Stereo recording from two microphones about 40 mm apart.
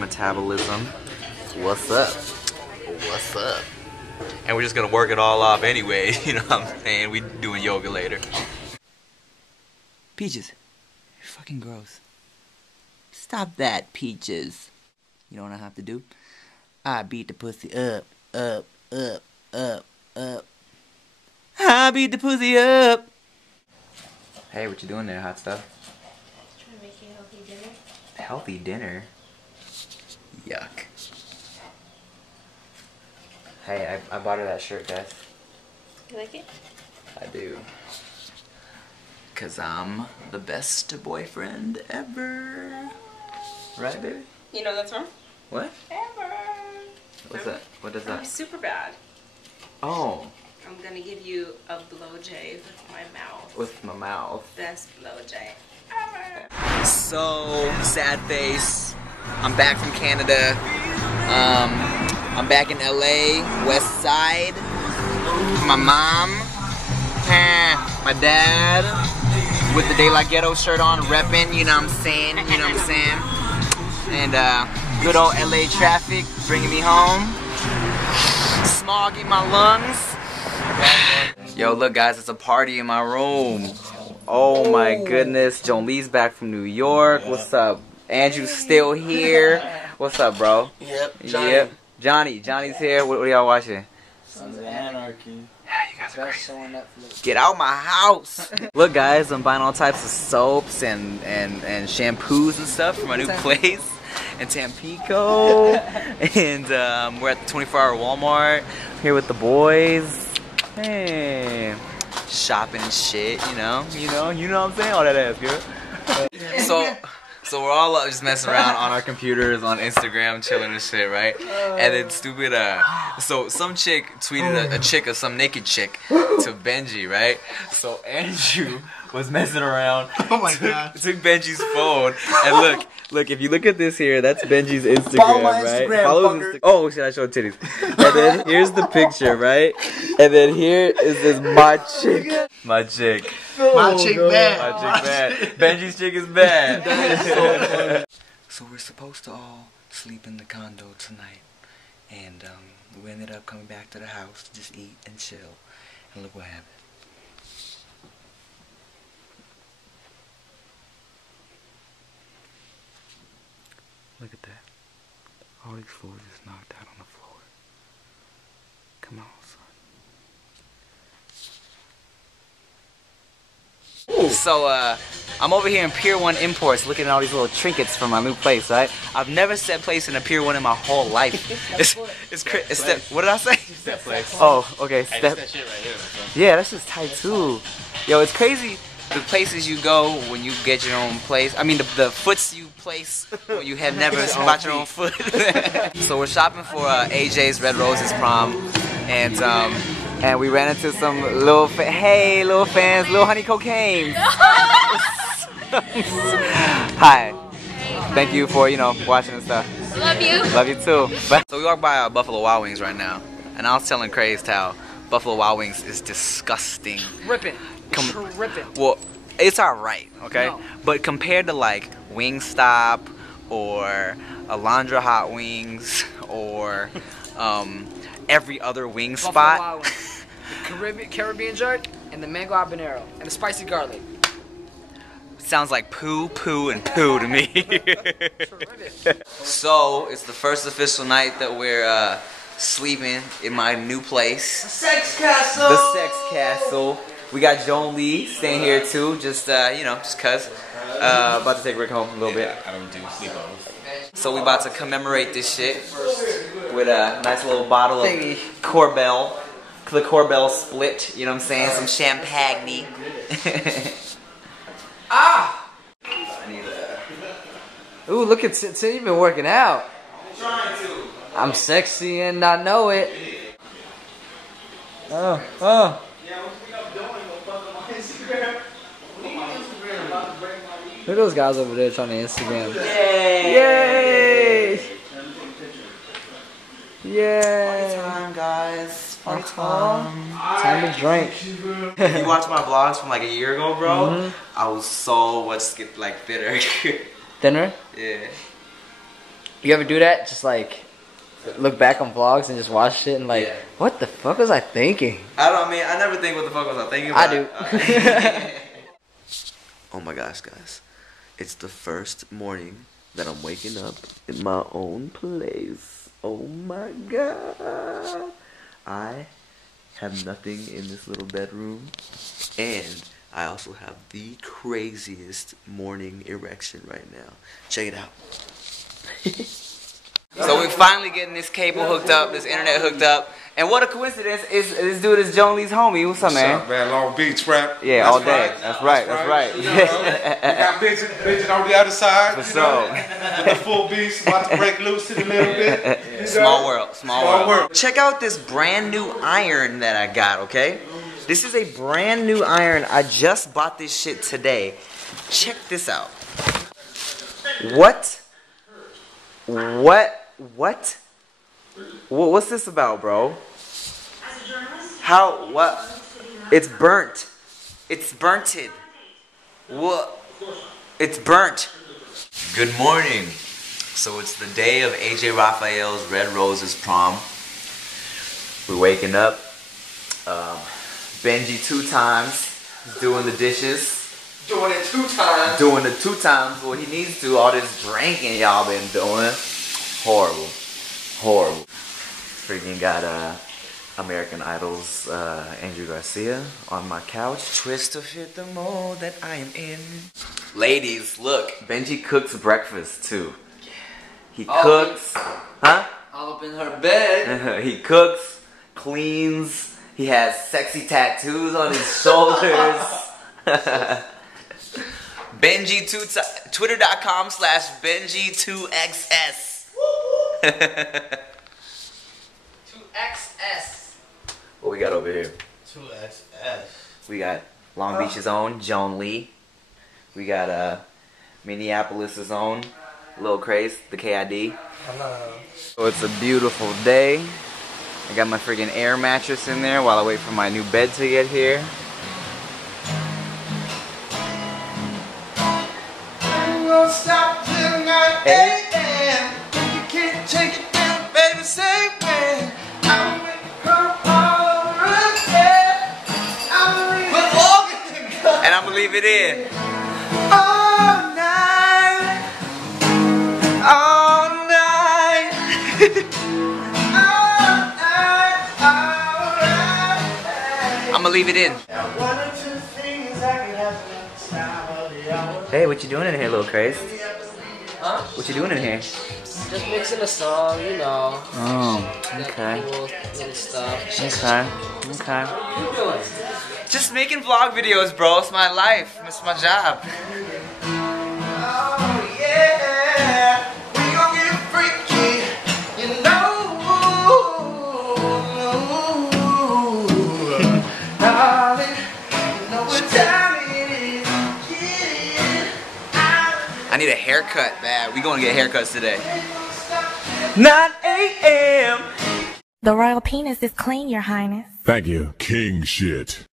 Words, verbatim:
Metabolism. What's up? What's up? And we're just gonna work it all off anyway, you know what I'm saying? We doing yoga later. Peaches, you're fucking gross. Stop that, Peaches. You know what I have to do? I beat the pussy up, up, up, up, up. I beat the pussy up. Hey, what you doing there, hot stuff? Just trying to make you a healthy dinner. Healthy dinner? Yuck. Hey, I, I bought her that shirt, guys. You like it? I do. Cause I'm the best boyfriend ever. Right, baby? You know that's wrong? What? Ever. What's that? What is that? I'm super bad. Oh. I'm gonna give you a blowjay with my mouth. With my mouth. Best blowjay ever. So, sad face. I'm back from Canada. Um, I'm back in L A, West Side. My mom, my dad, with the De La Ghetto shirt on, reppin', you know what I'm saying, you know what I'm saying. And uh, good old L A traffic, bringing me home. Smog in my lungs. Yo, look guys, it's a party in my room. Oh my goodness, Joan Lee's back from New York. What's up? Andrew's still here. What's up, bro? Yep, Johnny. Yep. Johnny. Johnny's here. What, what are y'all watching? Sons of Anarchy. Yeah, you guys are crazy. Get out my house. Look, guys, I'm buying all types of soaps and, and, and shampoos and stuff for my new place in Tampico. And um, we're at the twenty-four hour Walmart here with the boys. Hey. Shopping and shit, you know? You know? You know what I'm saying? All that ass, girl. So... So we're all uh, just messing around on our computers, on Instagram, chilling and shit, right? And then stupid, uh, so some chick tweeted a, a chick of some naked chick to Benji, right? So Andrew was messing around, oh my took, God. took Benji's phone, and look, look, if you look at this here, that's Benji's Instagram, Follow my right? Instagram, Follow his Insta oh, shit, I showed titties. And then here's the picture, right? And then here is this my chick, my chick. My chick oh, bad. My chick bad. Benji's chick is bad. That is so funny. So we're supposed to all sleep in the condo tonight, and um, we ended up coming back to the house to just eat and chill. And look what happened. Look at that. All these fools just knocked out on the floor. Come on, son. So, uh, I'm over here in Pier one Imports looking at all these little trinkets for my new place, right? I've never set place in a Pier one in my whole life. It's, it's, cra it's step, what did I say? Step place. Oh, okay. Step. Hey, that shit right here, yeah, that's just tight too. Yo, it's crazy the places you go when you get your own place. I mean, the, the foots you place when you have never bought your own foot. So we're shopping for uh, A J's Red Roses prom, and um, and we ran into some little fa hey little fans, little honey cocaine. Hi, thank you for you know watching and stuff. Love you. Love you too. But, so we walk by uh, Buffalo Wild Wings right now, and I was telling Crazed how Buffalo Wild Wings is disgusting. Tripping. Tripping. Well, it's alright, okay? No. But compared to like Wingstop or Alondra Hot Wings or um, every other wing Buffalo spot. The Caribbean, Caribbean jerk and the mango habanero and the spicy garlic. Sounds like poo, poo, and poo to me. So it's the first official night that we're uh, sleeping in my new place. The Sex Castle. The Sex Castle. We got Joan Lee staying here too, just uh, you know, just cuz. Uh, about to take Rick home a little bit. I don't do sleepovers. So we about to commemorate this shit with a nice little bottle of Corbel, the Corbel split. You know what I'm saying? Some champagne. Ah! I need a... Ooh, look at Tim. You've been working out. I'm trying to. I'm sexy and not know it. Oh, oh. Yeah, what you think I'm doing? Go fuck up my Instagram. I'm about to break my knee. Look at those guys over there trying to Instagram. Yay! Yay! Yay! Party time, guys. Party time. Time to drink. If you watch my vlogs from like a year ago, bro, mm-hmm. I was so much like thinner. Thinner? Yeah. You ever do that? Just like look back on vlogs and just watch shit and like, yeah. What the fuck was I thinking? I don't I mean I never think what the fuck was I thinking about. I do. Uh, oh my gosh, guys. It's the first morning that I'm waking up in my own place. Oh my god. I have nothing in this little bedroom, and I also have the craziest morning erection right now. Check it out. So we're finally getting this cable hooked up, this internet hooked up, and what a coincidence! Is this dude is Joan Lee's homie. What's up, man? What's up, man? Long Beach rap. Yeah, that's all day. Right. That's right. That's right. That's right. You know, we got Midget, Midget on the other side. For you sure. Know, with the full beast, about to break loose in a little bit. Yeah. Small world. Small, Small world. world. Check out this brand new iron that I got. Okay, this is a brand new iron. I just bought this shit today. Check this out. What? What? What? What's this about, bro? How? What? It's burnt. It's burnted. What? It's burnt. Good morning. So it's the day of A J Raphael's Red Roses prom. We're waking up. Um, Benji two times. He's doing the dishes. Doing it two times. Doing it two times. What he needs to. All this drinking y'all been doing. Horrible. Horrible. Freaking got uh, American Idol's uh, Andrew Garcia on my couch. Twist to fit the mold that I am in. Ladies, look. Benji cooks breakfast too. He all cooks. In, huh? All up in her bed. He cooks, cleans. He has sexy tattoos on his shoulders. Benji two Twitter dot com slash Benji two X S. two X S. What we got over here? two X S. We got Long Beach's own Joan Lee. We got uh, Minneapolis's own Lil Craze, the K I D. Hello. So it's a beautiful day. I got my friggin' air mattress in there while I wait for my new bed to get here. We won't stop till nine A M Take it down, baby, say when I'm with her all over again. I'm with and I'm gonna leave it in. All night, all night, all night, all night. I'm gonna leave it in. One or two things I can have this time of the hour. Hey, what you doing in here, Lil Craze? Huh? What you doing in here? Just mixing a song, you know. Oh, okay. Cool little stuff. Okay, okay. What are you doing? Just making vlog videos, bro. It's my life. It's my job. Oh, yeah. We gon' get freaky, you know. Darling, you know what time it is. I need a haircut bad. We gonna get haircuts today. nine A M The royal penis is clean, Your Highness. Thank you. King shit.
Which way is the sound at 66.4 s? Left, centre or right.
Left.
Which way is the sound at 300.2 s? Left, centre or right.
Left.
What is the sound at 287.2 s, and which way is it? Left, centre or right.
Speech, right.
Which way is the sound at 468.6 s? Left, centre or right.
Centre.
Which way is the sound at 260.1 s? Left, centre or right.
Right.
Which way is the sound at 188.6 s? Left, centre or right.
Centre.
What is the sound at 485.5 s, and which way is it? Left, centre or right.
Speech, left.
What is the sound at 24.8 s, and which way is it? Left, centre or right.
Speech, right.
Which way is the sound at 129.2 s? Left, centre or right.
Centre.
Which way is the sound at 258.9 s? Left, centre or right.
Centre.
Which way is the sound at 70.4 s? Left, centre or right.
Left.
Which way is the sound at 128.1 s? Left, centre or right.
Right.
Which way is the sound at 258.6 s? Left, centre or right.
Right.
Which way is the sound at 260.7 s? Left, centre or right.
Right.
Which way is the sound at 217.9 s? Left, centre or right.
Centre.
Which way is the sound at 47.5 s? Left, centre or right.
Centre.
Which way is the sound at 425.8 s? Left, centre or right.
Centre.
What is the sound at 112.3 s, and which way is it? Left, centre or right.
Speech, centre.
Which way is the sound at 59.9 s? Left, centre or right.
Centre.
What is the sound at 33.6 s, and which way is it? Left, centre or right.
Speech, centre.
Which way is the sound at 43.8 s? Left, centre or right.
Right.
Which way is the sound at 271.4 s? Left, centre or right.
Right.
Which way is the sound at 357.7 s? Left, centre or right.
Centre.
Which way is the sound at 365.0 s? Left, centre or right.
Centre.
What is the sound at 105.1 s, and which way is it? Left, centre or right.
Speech, centre.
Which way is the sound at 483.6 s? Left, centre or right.
Centre.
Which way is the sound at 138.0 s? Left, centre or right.
Centre.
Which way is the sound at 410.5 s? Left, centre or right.
Right.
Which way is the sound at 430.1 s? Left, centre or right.
Centre.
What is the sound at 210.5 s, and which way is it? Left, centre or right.
Speech, centre.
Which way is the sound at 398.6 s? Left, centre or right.
Centre.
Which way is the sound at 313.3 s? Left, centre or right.
Centre.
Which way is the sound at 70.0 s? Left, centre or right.
Left.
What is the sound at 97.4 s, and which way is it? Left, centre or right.
Speech, centre.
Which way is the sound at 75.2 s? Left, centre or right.
Right.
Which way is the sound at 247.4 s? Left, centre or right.
Right.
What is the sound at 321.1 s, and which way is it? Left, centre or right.
Speech, right.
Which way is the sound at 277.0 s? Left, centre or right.
Centre.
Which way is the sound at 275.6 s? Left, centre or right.
Right.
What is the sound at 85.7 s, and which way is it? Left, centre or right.
Speech, right.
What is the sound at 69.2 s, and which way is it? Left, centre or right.
Music, right.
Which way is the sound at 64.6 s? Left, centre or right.
Left.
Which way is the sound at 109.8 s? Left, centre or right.
Right.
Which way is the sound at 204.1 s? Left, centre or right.
Left.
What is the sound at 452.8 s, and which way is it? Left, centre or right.
Music, right.